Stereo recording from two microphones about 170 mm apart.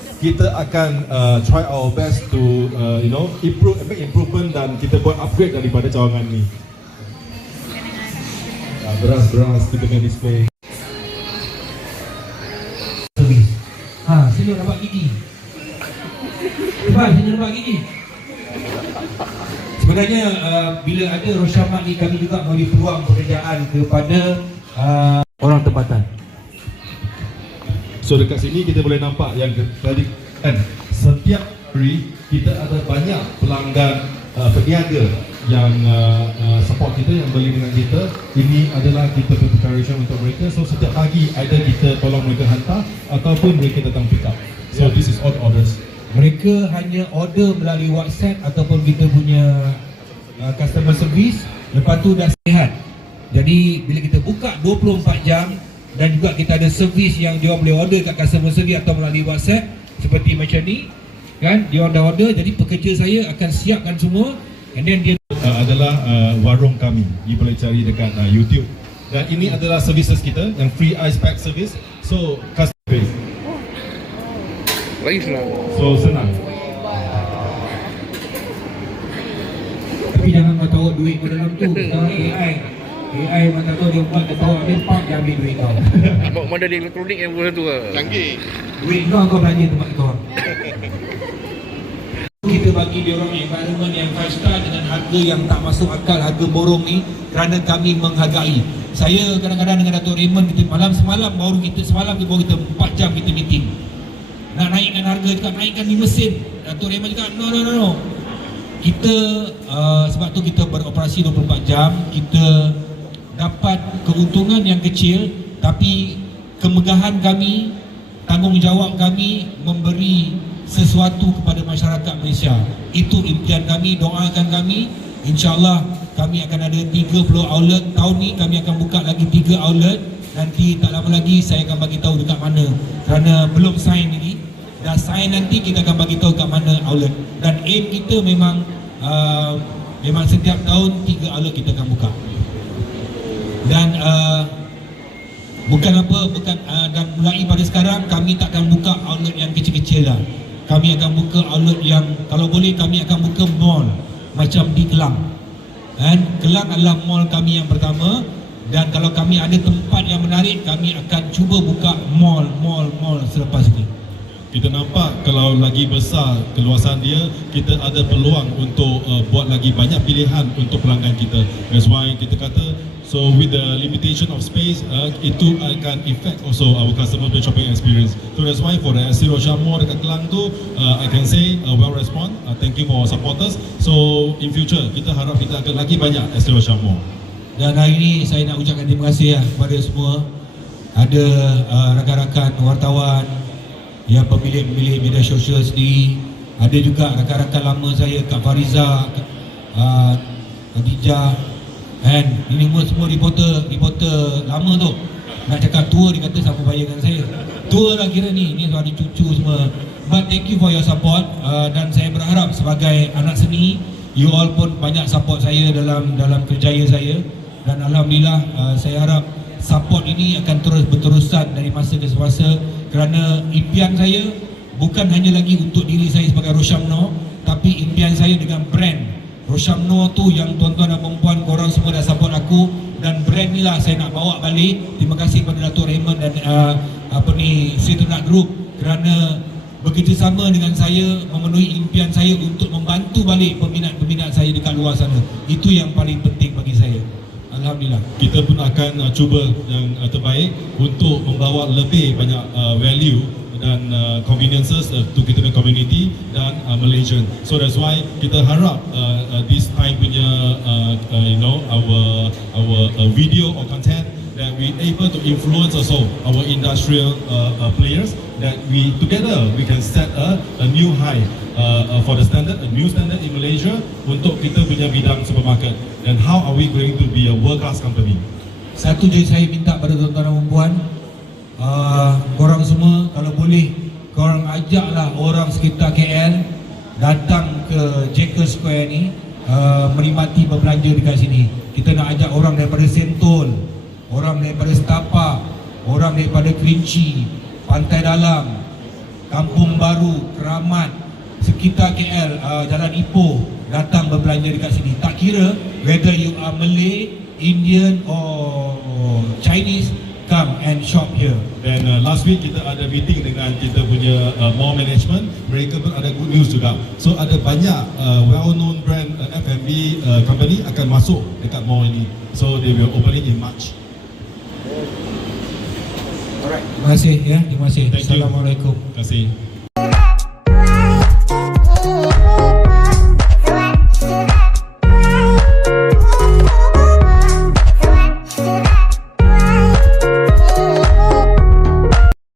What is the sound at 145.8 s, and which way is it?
A man's voice, 40° left (ahead or behind).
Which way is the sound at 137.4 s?
40° left (ahead or behind).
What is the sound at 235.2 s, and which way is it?
Music, 45° left (ahead or behind).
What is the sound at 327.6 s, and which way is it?
A man's voice, 45° left (ahead or behind).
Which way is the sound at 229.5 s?
45° left (ahead or behind).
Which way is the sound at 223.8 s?
45° left (ahead or behind).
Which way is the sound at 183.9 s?
35° left (ahead or behind).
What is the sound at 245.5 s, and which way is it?
Music, 45° left (ahead or behind).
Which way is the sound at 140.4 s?
40° left (ahead or behind).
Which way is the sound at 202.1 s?
40° left (ahead or behind).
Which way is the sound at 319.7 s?
25° left (ahead or behind).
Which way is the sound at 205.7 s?
45° left (ahead or behind).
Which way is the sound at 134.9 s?
40° left (ahead or behind).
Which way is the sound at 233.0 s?
45° left (ahead or behind).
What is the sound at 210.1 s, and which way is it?
A man's voice, 40° left (ahead or behind).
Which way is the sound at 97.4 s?
20° left (ahead or behind).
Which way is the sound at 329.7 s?
Centre (ahead or behind).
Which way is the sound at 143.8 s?
40° left (ahead or behind).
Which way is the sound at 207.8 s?
35° left (ahead or behind).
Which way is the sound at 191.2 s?
40° left (ahead or behind).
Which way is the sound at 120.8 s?
40° left (ahead or behind).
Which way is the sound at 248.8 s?
45° left (ahead or behind).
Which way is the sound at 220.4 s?
45° left (ahead or behind).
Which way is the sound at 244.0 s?
45° left (ahead or behind).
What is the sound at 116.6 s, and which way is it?
A man's voice, 35° left (ahead or behind).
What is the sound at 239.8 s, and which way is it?
Music, 40° left (ahead or behind).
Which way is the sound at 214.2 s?
40° left (ahead or behind).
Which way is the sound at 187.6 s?
40° left (ahead or behind).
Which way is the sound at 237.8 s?
40° left (ahead or behind).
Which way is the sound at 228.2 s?
45° left (ahead or behind).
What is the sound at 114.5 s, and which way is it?
A man's voice, 30° left (ahead or behind).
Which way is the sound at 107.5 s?
35° left (ahead or behind).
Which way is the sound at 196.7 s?
40° left (ahead or behind).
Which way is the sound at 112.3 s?
35° left (ahead or behind).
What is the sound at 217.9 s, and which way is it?
A man's voice, 40° left (ahead or behind).